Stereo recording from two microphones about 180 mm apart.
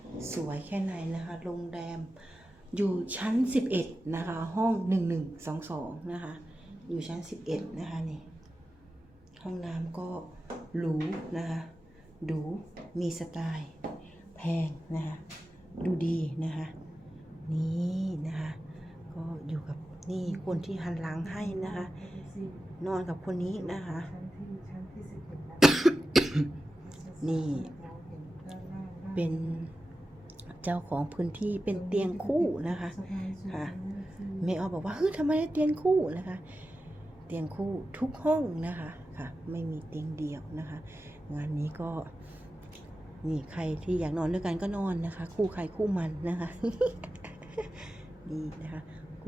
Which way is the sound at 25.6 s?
Centre (ahead or behind).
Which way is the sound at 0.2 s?
10° right (ahead or behind).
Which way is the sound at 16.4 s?
Centre (ahead or behind).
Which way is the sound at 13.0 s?
Centre (ahead or behind).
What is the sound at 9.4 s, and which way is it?
Speech, centre (ahead or behind).